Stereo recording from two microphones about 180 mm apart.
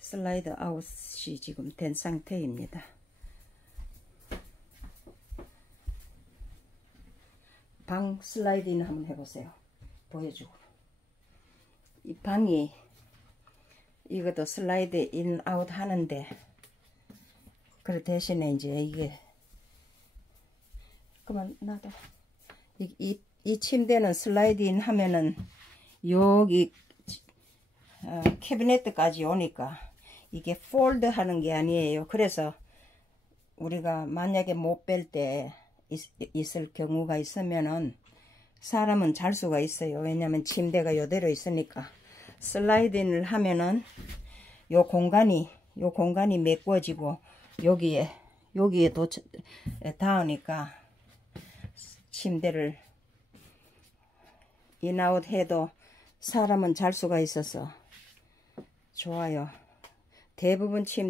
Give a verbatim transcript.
슬라이드 아웃이 지금 된 상태입니다. 방 슬라이드인 한번 해보세요. 보여주고. 이 방이 이것도 슬라이드 인 아웃 하는데 그 대신에 이제 이게 그만 놔둬. 이, 이, 이 침대는 슬라이드 인 하면은 여기 어, 캐비넷까지 오니까 이게 폴드 하는 게 아니에요. 그래서 우리가 만약에 못 뺄 때 있을 경우가 있으면은 사람은 잘 수가 있어요. 왜냐면 침대가 요대로 있으니까. 슬라이딩을 하면은 요 공간이 요 공간이 메꿔지고 여기에 여기에 도 닿으니까 침대를 인아웃 해도 사람은 잘 수가 있어서 좋아요. 대부분 침대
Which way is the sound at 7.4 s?
15° left (ahead or behind).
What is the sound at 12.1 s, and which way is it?
Speech, 10° left (ahead or behind).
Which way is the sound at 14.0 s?
10° left (ahead or behind).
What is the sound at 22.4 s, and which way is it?
Speech, 20° left (ahead or behind).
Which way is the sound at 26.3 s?
10° left (ahead or behind).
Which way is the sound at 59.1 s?
15° left (ahead or behind).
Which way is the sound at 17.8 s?
20° left (ahead or behind).